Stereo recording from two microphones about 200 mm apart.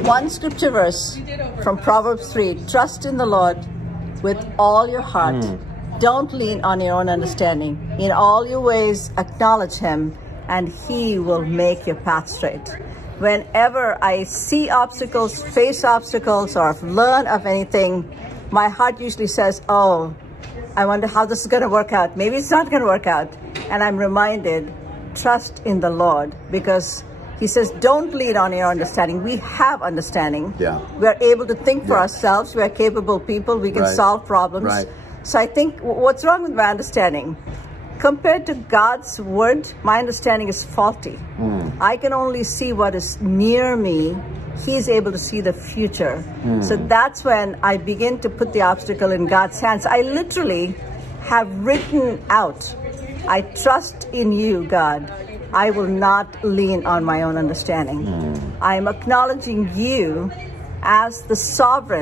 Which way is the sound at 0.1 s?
20° left (ahead or behind).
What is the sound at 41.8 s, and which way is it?
A woman's voice, 10° left (ahead or behind).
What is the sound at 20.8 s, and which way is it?
A woman's voice, 15° left (ahead or behind).